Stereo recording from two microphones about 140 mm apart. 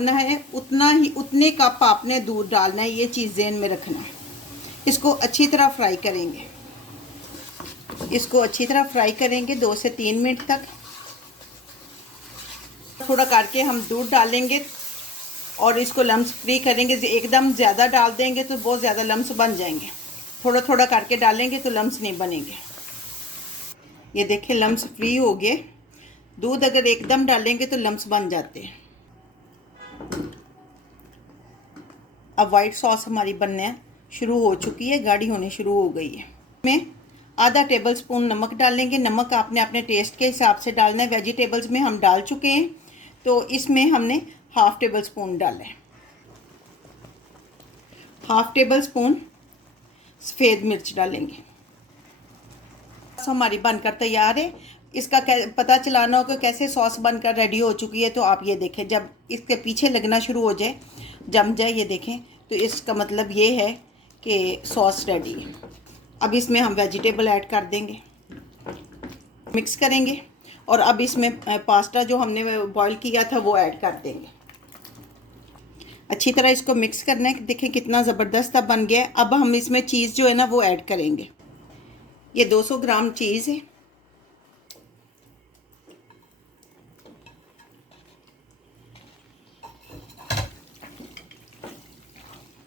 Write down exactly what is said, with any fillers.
है उतना ही उतने कप आपने दूध डालना है। ये चीज़ ज़हन में रखना है। इसको अच्छी तरह फ्राई करेंगे, इसको अच्छी तरह फ्राई करेंगे दो से तीन मिनट तक। थोड़ा करके हम दूध डालेंगे और इसको लम्स फ्री करेंगे। एकदम ज़्यादा डाल देंगे तो बहुत ज़्यादा लम्स बन जाएंगे, थोड़ा थोड़ा करके डालेंगे तो लम्स नहीं बनेंगे। ये देखिए लम्स फ्री हो गए। दूध अगर एकदम डालेंगे तो लम्स बन जाते हैं। अब वाइट सॉस हमारी बनने शुरू हो चुकी है, गाढ़ी होने शुरू हो गई है। में आधा टेबल स्पून नमक डालेंगे। नमक आपने अपने टेस्ट के हिसाब से डालना है। वेजिटेबल्स में हम डाल चुके हैं तो इसमें हमने हाफ़ टेबल स्पून डाला है। हाफ़ टेबल स्पून सफ़ेद मिर्च डालेंगे। हमारी बनकर तैयार है। इसका पता चलाना हो कि कैसे सॉस बनकर रेडी हो चुकी है तो आप ये देखें, जब इसके पीछे लगना शुरू हो जाए, जम जाए, ये देखें तो इसका मतलब ये है कि सॉस रेडी है। अब इसमें हम वेजिटेबल ऐड कर देंगे, मिक्स करेंगे और अब इसमें पास्ता जो हमने बॉईल किया था वो ऐड कर देंगे। अच्छी तरह इसको मिक्स करना है। देखें कितना ज़बरदस्त अब बन गया है। अब हम इसमें चीज़ जो है ना वो ऐड करेंगे। ये दो सौ ग्राम चीज़ है।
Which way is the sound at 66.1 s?
55° left (ahead or behind).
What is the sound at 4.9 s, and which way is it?
A woman's voice, 55° left (ahead or behind).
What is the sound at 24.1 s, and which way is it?
A woman's voice, 65° left (ahead or behind).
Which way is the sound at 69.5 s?
60° left (ahead or behind).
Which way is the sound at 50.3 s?
55° left (ahead or behind).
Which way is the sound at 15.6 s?
45° left (ahead or behind).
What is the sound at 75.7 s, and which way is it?
A woman's voice, 60° left (ahead or behind).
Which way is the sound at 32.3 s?
65° left (ahead or behind).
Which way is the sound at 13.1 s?
45° left (ahead or behind).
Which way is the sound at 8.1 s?
70° left (ahead or behind).